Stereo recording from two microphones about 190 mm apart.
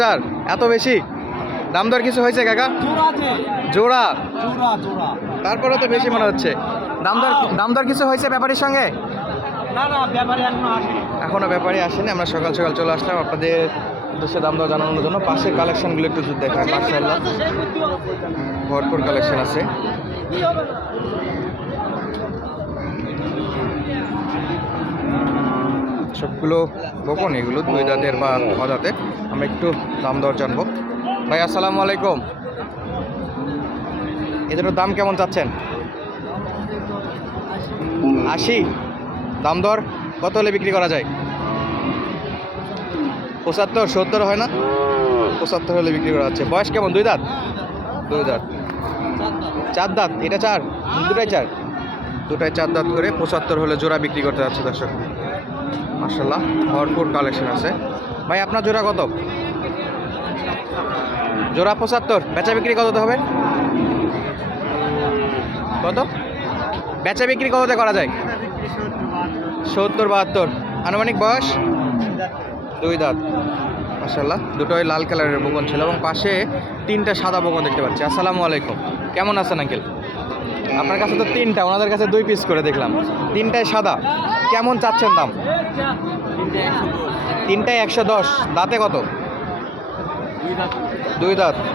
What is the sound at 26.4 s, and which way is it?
A man's voice, 10° left (ahead or behind).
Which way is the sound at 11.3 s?
Centre (ahead or behind).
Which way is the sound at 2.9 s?
25° left (ahead or behind).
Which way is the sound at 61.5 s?
5° right (ahead or behind).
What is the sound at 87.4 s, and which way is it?
Speech, 5° right (ahead or behind).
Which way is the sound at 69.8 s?
5° left (ahead or behind).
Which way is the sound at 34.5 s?
15° right (ahead or behind).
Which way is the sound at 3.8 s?
5° left (ahead or behind).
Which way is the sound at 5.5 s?
10° right (ahead or behind).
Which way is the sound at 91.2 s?
5° right (ahead or behind).